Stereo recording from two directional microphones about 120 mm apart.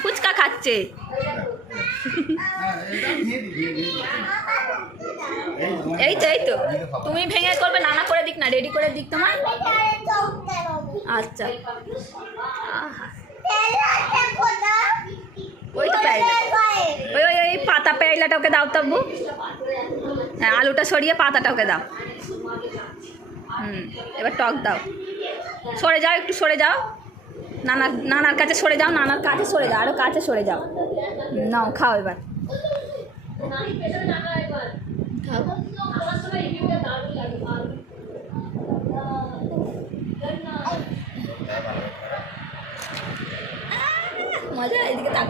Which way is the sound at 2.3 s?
20° left (ahead or behind).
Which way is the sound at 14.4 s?
10° right (ahead or behind).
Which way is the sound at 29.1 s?
20° right (ahead or behind).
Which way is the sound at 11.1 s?
20° right (ahead or behind).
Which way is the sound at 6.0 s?
Centre (ahead or behind).